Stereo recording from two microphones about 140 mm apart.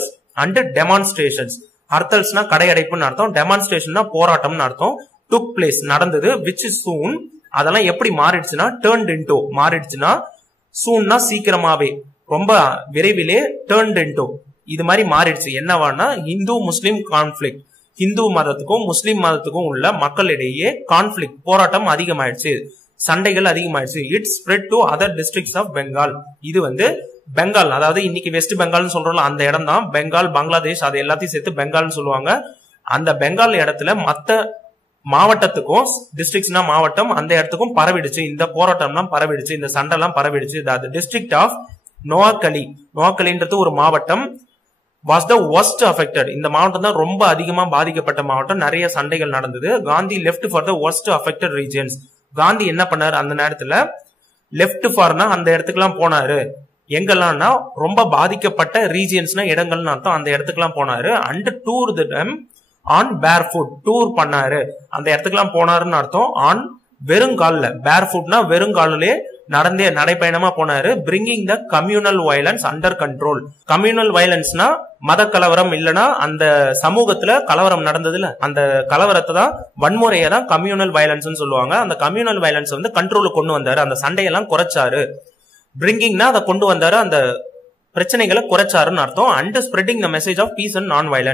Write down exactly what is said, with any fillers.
and demonstrations. Arthals na kadayadaipunnu artham, demonstration na poratamnu artham. Took place நடந்தது, which is soon. அதெல்லாம் எப்படி மாறிடுச்சுனா turned into மாறிடுச்சுனா soon na சீக்கிரமாவே ரொம்ப விரைவிலே turned into இது மாதிரி மாறிடுச்சு. என்னவானா இந்து முஸ்லிம் கான்ஃபிளிக்ட், இந்து மதத்துக்கும் முஸ்லிம் மதத்துக்கும் உள்ள மக்களிடையே கான்ஃபிளிக்ட் போராட்டம் அதிகமாயிடுச்சு, சண்டைகள் அதிகமாயிடுச்சு. It spread to other districts of Bengal. இது வந்து பெங்கால், அதாவது இன்னைக்கு வெஸ்ட் பெங்கால்னு சொல்றோம் அந்த இடம் தான் பெங்கால், பங்களாதேஷ் அது எல்லாத்தையும் சேர்த்து பெங்கால்னு சொல்லுவாங்க. அந்த பெங்கால் இடத்துல மத்த மாவட்டத்துக்கும், டிஸ்ட்ரிக்ட்ஸ்னா மாவட்டம், அந்த இடத்துக்கும் பரவிடுச்சு. இந்த போராட்டம்லாம் பரவிடுச்சு, இந்த சண்டை எல்லாம் பரவிடுச்சு. டிஸ்ட்ரிக்ட் ஆஃப் நோவாக்கலி, நோவாக்கலின்றது ஒரு மாவட்டம், was the worst affected. இந்த மாவட்டம் தான் ரொம்ப அதிகமா பாதிக்கப்பட்ட மாவட்டம், நிறைய சண்டைகள் நடந்தது. Gandhi left for the worst affected regions. Gandhi என்ன பண்ணாரு அந்த நேரத்துல, left forனா அந்த இடத்துக்குலாம் போனாரு. எங்கெல்லாம்னா ரொம்ப பாதிக்கப்பட்ட ரீஜியன்ஸ்னா இடங்கள்னு அர்த்தம், அந்த இடத்துக்குலாம் போனாரு. and toured them on barefoot, tour பண்ணாரு, அந்த இடத்துக்குலாம் போனாருன்னு அர்த்தம். ஆன் வெறுங்கால்ல, barefootனா வெறுங்காலிலே நடந்தே நடைப்பயணமா போனாரு. Bringing the communal violence under control. Communal வயலன்ஸ்னா மத கலவரம், இல்லனா அந்த சமூகத்துல கலவரம் நடந்ததுல அந்த கலவரத்தை தான், வன்முறையை தான் கம்யூனல் வயலன்ஸ் சொல்லுவாங்க. அந்த கம்யூனல் வயலன்ஸ் வந்து கண்ட்ரோலுக்கு கொண்டு வந்தாரு, அந்த சண்டையெல்லாம் குறைச்சாரு. பிரிங்கிங்னா அதை கொண்டு வந்தாரு, அந்த பிரச்சனைகளை குறைச்சாருன்னு அர்த்தம். And spreading the message of peace and non violence.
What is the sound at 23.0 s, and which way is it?
A man's voice, 10° right (ahead or behind).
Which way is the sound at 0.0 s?
15° right (ahead or behind).